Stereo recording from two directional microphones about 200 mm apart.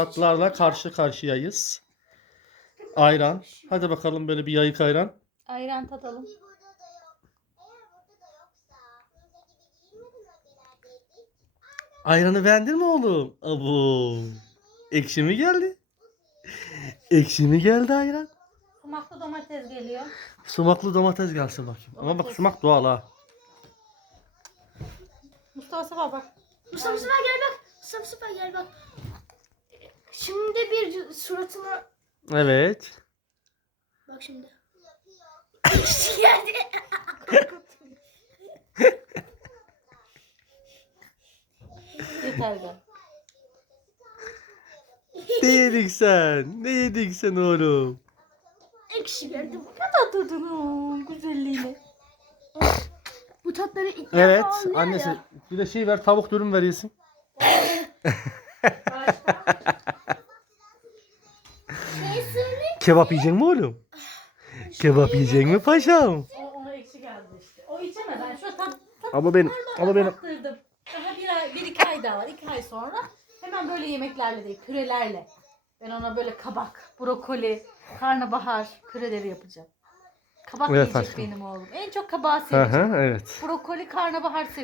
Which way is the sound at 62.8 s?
15° left (ahead or behind).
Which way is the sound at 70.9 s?
65° right (ahead or behind).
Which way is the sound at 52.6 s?
20° left (ahead or behind).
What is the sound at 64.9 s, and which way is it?
A woman's voice, 10° left (ahead or behind).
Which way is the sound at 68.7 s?
20° left (ahead or behind).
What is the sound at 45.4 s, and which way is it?
Speech, 30° left (ahead or behind).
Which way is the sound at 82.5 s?
25° left (ahead or behind).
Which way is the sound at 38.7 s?
35° left (ahead or behind).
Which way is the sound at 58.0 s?
15° left (ahead or behind).